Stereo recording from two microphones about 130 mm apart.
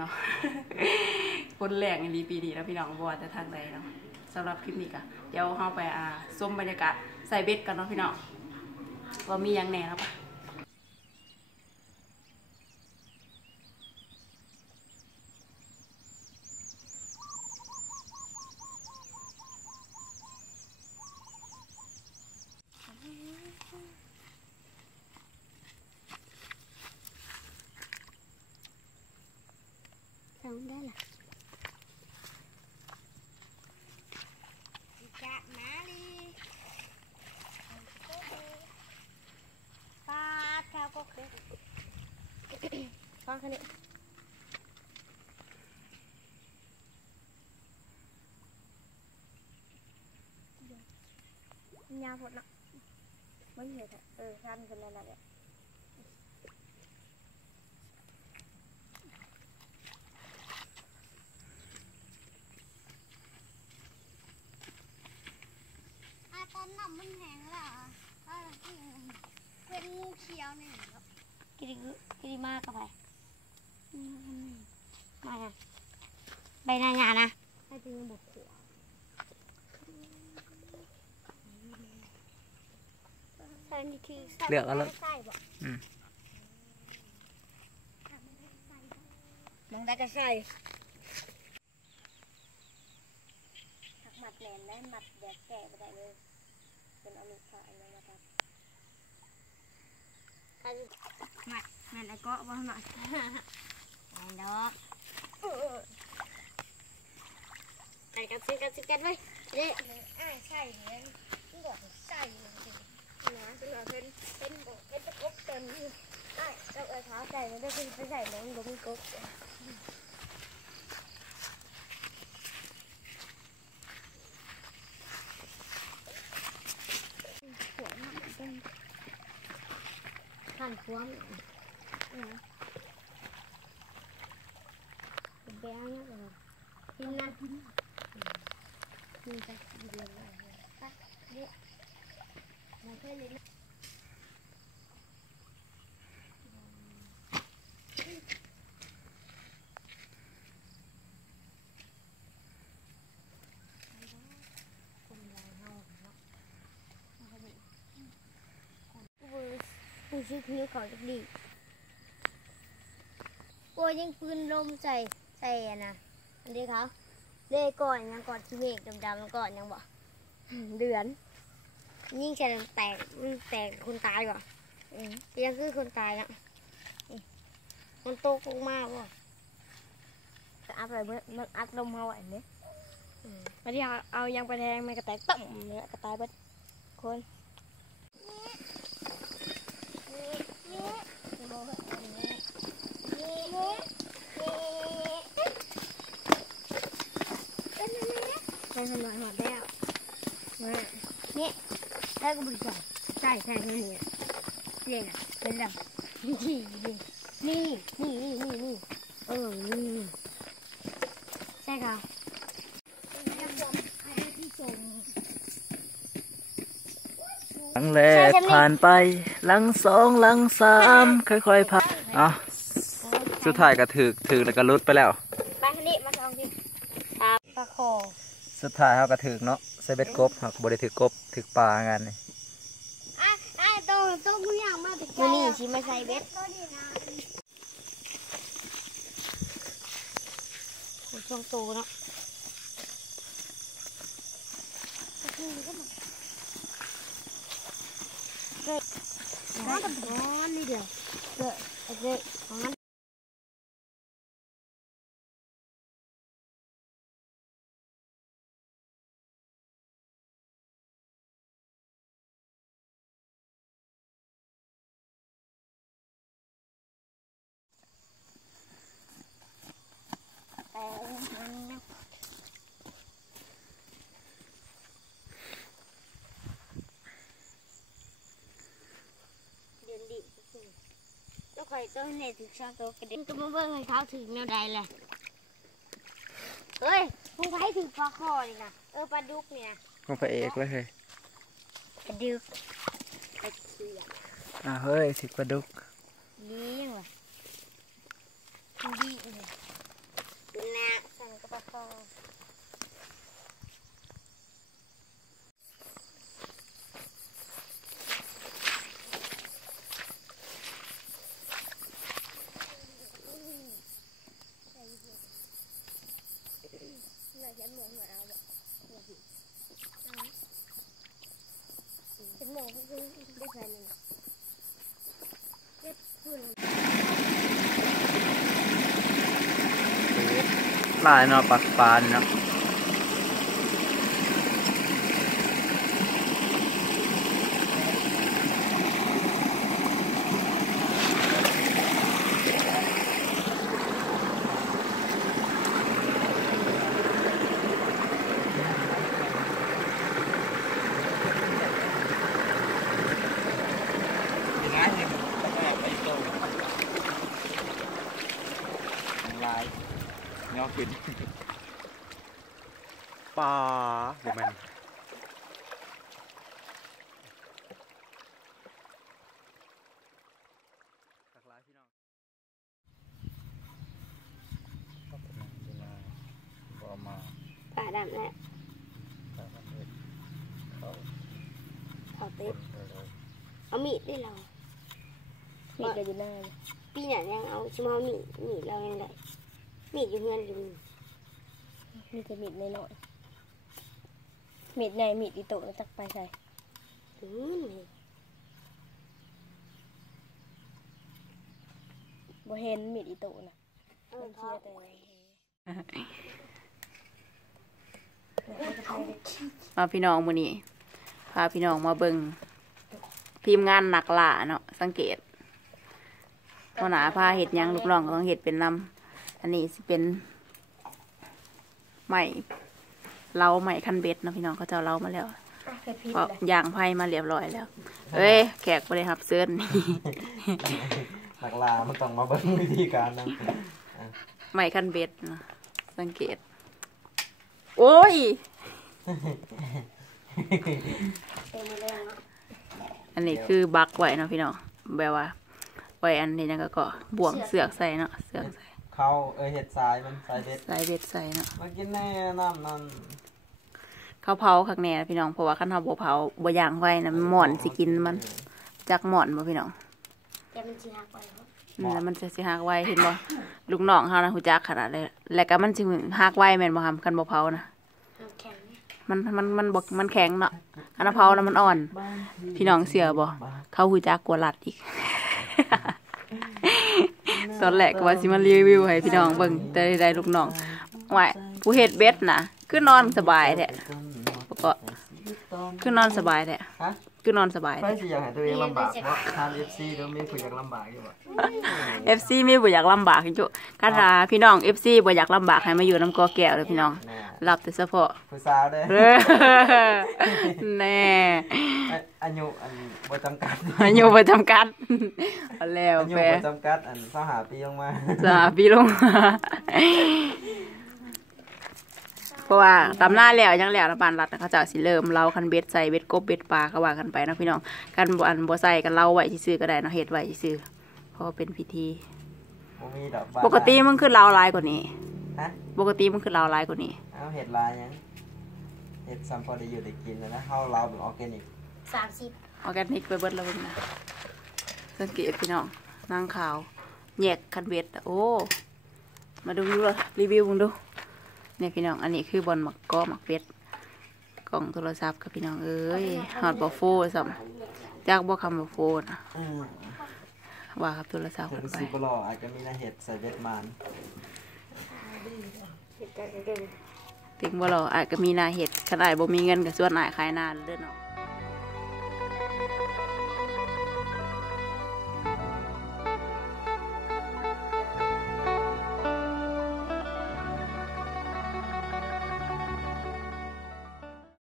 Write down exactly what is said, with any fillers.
คนแรงในปีนี้นะพี่น้องบัวจะทางใดเนาะสำหรับคลิปนี้กันเดี๋ยวเข้าไปอ่าส้มบรรยากาศใส่เบ็ดกันเนาะพี่น้องว่ามียังแน่แล้วปะทำได้ล่ะจัดมาลีปลาเท้าก็คือฟังคันนี้ยาวหมดเนาะไม่เห็นอ่ะเออสั้นกันแล้วแหละน้ำมันแห้งแล้วก็เป็นงูเขียวนี่แล้วกิริกิริมากกับไปมาอ่ะใบหน้าหยานะให้เป็นบกหัวเลือกเอาเลยมึงได้ก็ใส่หมัดแหลมได้หมัดแดดแก่ไปได้เลยเป็นอลูกค่ะอะไรนะครับหมัดแม่นไอ้เกาะว่าหมัดไอ้ดอกไอ้กับซิกันซิกันไว้เด็กไอ้ใส่เนี่ยบอกใส่เลยนะคือเราเป็นเป็นบอกเป็นตะกุบเต็มอยู่ไอ้เราเอาเท้าใส่มันได้เป็นไปใส่น้องลงกุ๊กขันฟ้อมนะแบงเนี่ยเหรอกินนะกินกินไปเรียนอะไรไปเด็กมาเพื่อนเลยนะ คนยายเฮาเนาะเขาไปผู้ชื่อคิ้วเขาจะดีโอ้ยังปืนลมใส่ใส่นะอันนี้เขาเล่ก่อนยังก่อนที่เมฆดำๆก่อนยังบอกเดือนยิ่งใส่แตกแตกคนตายก่อนยังคือคนตายอ่ะมันโตกมากว่ะอัดอะไรเมื่อมันอัดลมเอาไว้เนี่ยมาที่เอายังไปแทงมันกระแตกต่ำเลยกระตายไปคนใส่ทำลายหอดแล้วเนี่ยใส่ก็บริจาคใส่ใส่ไม่เนี่ยเลี้ยงอ่ะเป็นดำนี่นี่นี่นี่นี่นี่เออนี่ใช่ค่ะหลังแรกผ่านไปหลังสองหลังสามค่อยๆผ่านอ๋อสุดท้ายก็ถือถือแล้วก็ลุดไปแล้วไปนี่มาลองดิปลาคอสุดท้ายเขาก็ถือเนาะใส่เบ็ดกบเขาบริถือกบถือปลางานนี่อ่ะอ่ะตัวตัวผู้ย่างมาติดใจนี่ชิมาใส่เบ็ดช่วงโตเนาะเด็กน้องกับน้องนี่เดียวเด็กเด็กน้องตัวข่อยตัวเนี่ยถึงสองตัวกระเด็นตัวมาเบิ้งให้เขาถึงแนวใดแหละเอ้ยมึงไปถึงปลาคอนี่นะเออปลาดุกเนี่ยมึงไปเอกเลยเฮ้ยปลาดุกปลาเขียดอ่ะเฮ้ยถึงปลาดุกนี่ยังวะดีเลยดูนะสั่งกับปลาคอ ลายเนาะปักปานเนาะย่อขึ้นปลาเดี๋ยวมันปลาดำแล้วเขาเต็มเอามีดได้เรามีดกันอยู่หน้าปีไหนยังเอาชิมเอามีดมีดเรายังไงมีดอยู่เงินอยู่มีแต่มีดไม่น้อยมีดใหญ่มีดอีโต้ตักไปใส่อืมบ่เห็นมีดอีโต้น่ะมันเชียแต่มาพี่น้องมื้อนี้พาพี่น้องมาเบิ่งทีมงานหนักล่าเนาะสังเกตหัวหน้าพาเห็ดยังลูกน้องก็ต้องเห็ดเป็นลำอันนี้สิเป็นใหม่เล้าใหม่คันเบ็ดนะพี่น้องเขาจะเล้ามาแล้วก็ย่างไผ่มาเรียบร้อยแล้วเอ้ยแขกไปเลยครับเสื้อนี่หนักลามันต้องมาเบิ่งวิธีการนะใหม่คันเบ็ดนะสังเกตโอ้ยอันนี้คือบักไว้เนาะพี่น้องแบบว่าไว้อันนี้นะก็ก็บ่วงเสือกใส่เนาะเสือกใส่เขาเออเห็ดสายมันสายเบ็ดสายเบ็ดใส่เนาะมากินแน่น้ำนั่นเขาเผาข้างแน่พี่น้องเพราะว่าขั้นเขาบ่เผาบ่ย่างไว้นะหมอนสิกินมันจากหมอนบ่พี่น้องแกมันสิหักไว้แล้วมันจะสิหักไว้เห็นบ่ลูกน้องเขานะหูจักขนาดเลยแล้วก็มันสิหักไว้แม่นบ่ครับคันบ่เผานะมันมันมันบ่มันแข็งเนาะคันเผาแล้วมันอ่อนพี่น้องเสียบ่เขาหูจักกว่าลัดอีกตอนแรกว่าสิมารีวิวให้พี่น้องเบิ่งแต่ได้ลูกน้องว่าผู้เฮ็ดเบ็ดน่ะคือนอนสบายแท้ก็คือนอนสบายแท้คือนอนสบายไม่สิอยากให้ตัวเองลำบากเพราะทาน เอฟ ซี แล้วมีผู้อยากลำบากอยู่บ่ เอฟ ซี มีผู้อยากลำบากอยู่คันถ้าพี่น้อง เอฟ ซี บ่อยากลำบากให้มาอยู่น้ำกอแก้วเลยพี่น้องรับแต่เฉพาะผู้สาวเด้อแน่อายุอันบ่จำกัดอายุบ่จำกัดเอาแล้วแฟอายุบ่จำกัดอันสหาปีลงมาสหาปีลงมาเพราะว่าตำหน้าแล้วยังแล้วนะปานรัดเขาเจ้าสิเริ่มเล่าคันเบ็ดใส่เบ็ดกบเบ็ดปลาเขาว่ากันไปนะพี่น้องกันบ่อันบ่ใส่กันเล่าไว้ซื่อก็ได้นะเฮ็ดไว้ซื่อเพราะเป็นพิธีปกติมึงคือเล่าลายกว่านี้ฮะปกติมึงคือเล่าลายกว่านี้เอาเฮ็ดลายยังเฮ็ดซัมพอได้อยู่ได้กินนะเฮาเล่าเป็นออร์แกนิกสามสิบออร์แกนิกไปเบิดแล้วมึงนะสังเกตพี่น้องนางขาวแยกคันเบ็ดโอ้มาดูรีวิวมึงดูเนี่ยพี่น้องอันนี้คือบอลหมักก้อหมักเป็ดกล่องโทรศัพท์กับพี่น้องเอ้ยฮอตบอโฟสัมจากบอคำบอโฟนะว่าครับโทรศัพท์กันไปสิบล้ออาจจะมีนาเห็ดใส่เบ็ดมันติงบอลอาจจะมีนาเห็ดขนาดบ่มีเงินกับส่วนหน่ายขายนาเลื่อนออก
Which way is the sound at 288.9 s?
35° left (ahead or behind).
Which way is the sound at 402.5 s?
50° left (ahead or behind).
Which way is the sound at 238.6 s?
40° left (ahead or behind).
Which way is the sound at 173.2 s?
85° left.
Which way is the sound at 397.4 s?
45° left (ahead or behind).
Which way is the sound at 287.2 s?
55° right (ahead or behind).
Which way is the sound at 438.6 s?
15° right (ahead or behind).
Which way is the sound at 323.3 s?
10° left (ahead or behind).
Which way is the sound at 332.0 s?
90° left.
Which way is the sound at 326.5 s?
90° left.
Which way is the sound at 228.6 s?
10° left (ahead or behind).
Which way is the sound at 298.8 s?
15° left (ahead or behind).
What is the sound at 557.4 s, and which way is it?
Speech, centre (ahead or behind).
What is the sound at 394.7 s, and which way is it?
Speech, 45° left (ahead or behind).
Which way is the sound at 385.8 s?
40° left (ahead or behind).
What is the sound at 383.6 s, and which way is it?
Speech, 45° left (ahead or behind).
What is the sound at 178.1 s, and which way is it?
Speech, 60° left (ahead or behind).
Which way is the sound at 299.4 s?
Centre (ahead or behind).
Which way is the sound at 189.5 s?
Centre (ahead or behind).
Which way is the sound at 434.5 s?
Centre (ahead or behind).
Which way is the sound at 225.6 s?
45° left (ahead or behind).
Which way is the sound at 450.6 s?
25° right (ahead or behind).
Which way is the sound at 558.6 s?
20° left (ahead or behind).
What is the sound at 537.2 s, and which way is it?
Speech, 5° left (ahead or behind).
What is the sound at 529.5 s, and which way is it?
A man's voice, 45° left (ahead or behind).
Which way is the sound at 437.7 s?
30° right (ahead or behind).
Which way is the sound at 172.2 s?
65° left (ahead or behind).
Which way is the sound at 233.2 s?
55° right (ahead or behind).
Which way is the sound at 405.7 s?
10° right (ahead or behind).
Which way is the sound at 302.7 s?
20° left (ahead or behind).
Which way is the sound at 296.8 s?
70° right (ahead or behind).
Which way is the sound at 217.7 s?
10° left (ahead or behind).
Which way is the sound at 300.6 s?
80° left.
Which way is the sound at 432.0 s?
45° left (ahead or behind).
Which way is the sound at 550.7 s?
5° right (ahead or behind).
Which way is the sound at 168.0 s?
20° left (ahead or behind).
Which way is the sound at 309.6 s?
Centre (ahead or behind).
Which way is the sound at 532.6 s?
10° left (ahead or behind).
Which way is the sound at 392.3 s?
50° left (ahead or behind).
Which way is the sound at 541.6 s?
10° right (ahead or behind).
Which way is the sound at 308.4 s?
5° left (ahead or behind).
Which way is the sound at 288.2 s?
20° right (ahead or behind).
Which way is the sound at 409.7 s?
10° right (ahead or behind).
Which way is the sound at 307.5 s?
10° left (ahead or behind).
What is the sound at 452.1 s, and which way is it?
Speech, 45° left (ahead or behind).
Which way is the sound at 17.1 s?
20° left (ahead or behind).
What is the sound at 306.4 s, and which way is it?
Cricket, 10° left (ahead or behind).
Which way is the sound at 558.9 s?
5° right (ahead or behind).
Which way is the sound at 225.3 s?
30° left (ahead or behind).